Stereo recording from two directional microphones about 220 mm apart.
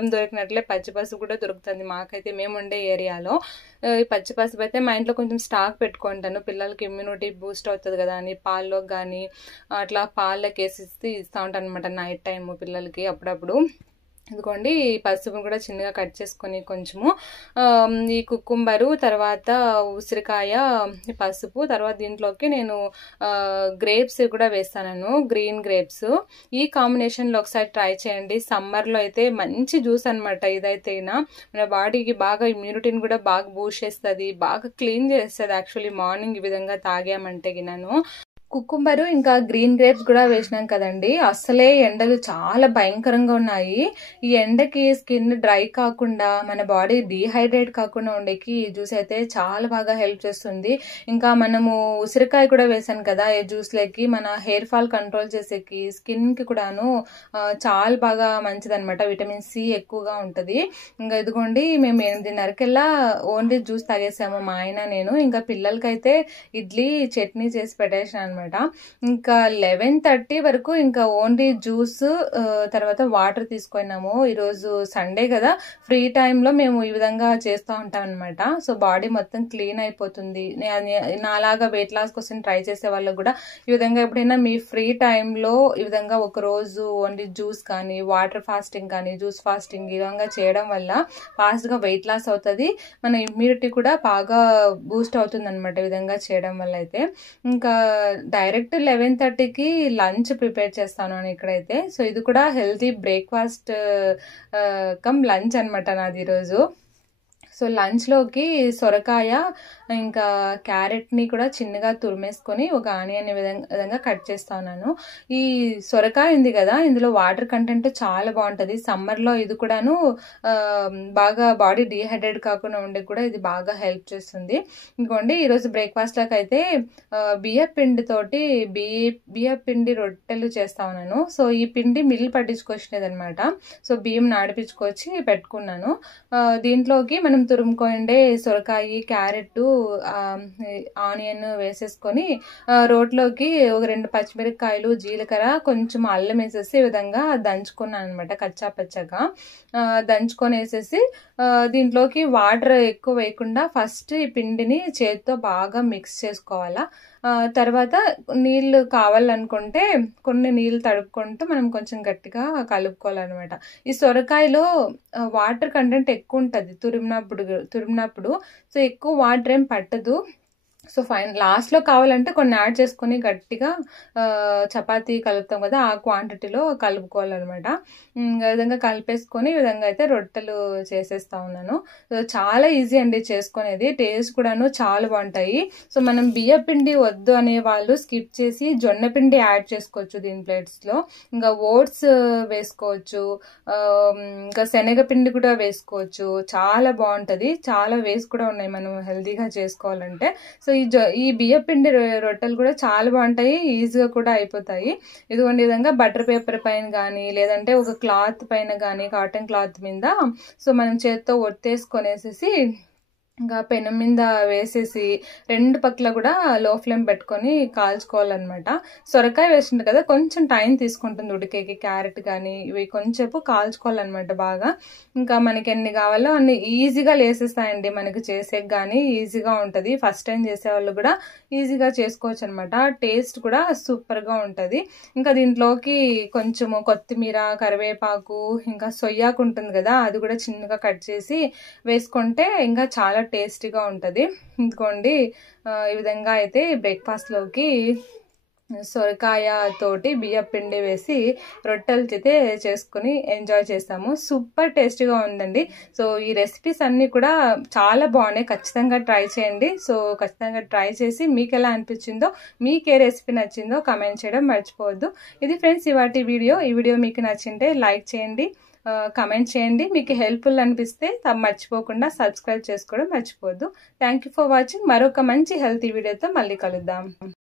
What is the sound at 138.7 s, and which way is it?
Speech, 20° left (ahead or behind).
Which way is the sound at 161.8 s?
15° left (ahead or behind).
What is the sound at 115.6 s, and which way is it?
A woman's voice, 15° left (ahead or behind).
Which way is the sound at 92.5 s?
15° left (ahead or behind).